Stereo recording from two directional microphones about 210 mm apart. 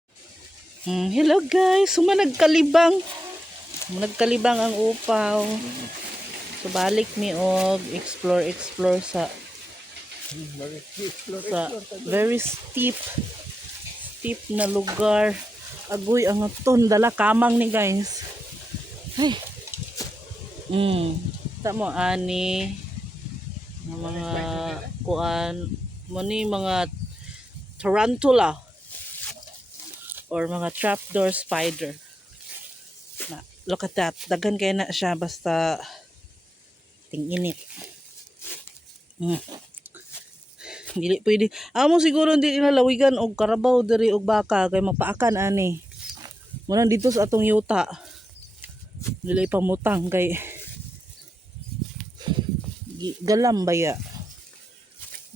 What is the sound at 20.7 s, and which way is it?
Speech, 25° right (ahead or behind).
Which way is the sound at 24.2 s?
Centre (ahead or behind).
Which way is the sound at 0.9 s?
Centre (ahead or behind).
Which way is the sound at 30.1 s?
10° right (ahead or behind).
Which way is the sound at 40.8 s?
Centre (ahead or behind).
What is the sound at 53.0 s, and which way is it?
Speech, 20° right (ahead or behind).